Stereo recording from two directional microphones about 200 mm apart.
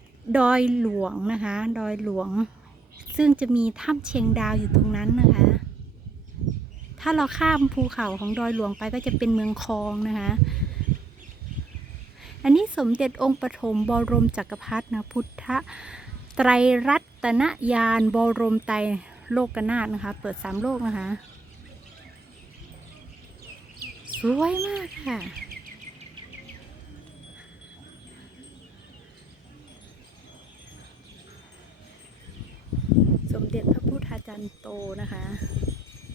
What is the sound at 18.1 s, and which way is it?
Speech, 5° right (ahead or behind).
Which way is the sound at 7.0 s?
Centre (ahead or behind).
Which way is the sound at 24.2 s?
5° right (ahead or behind).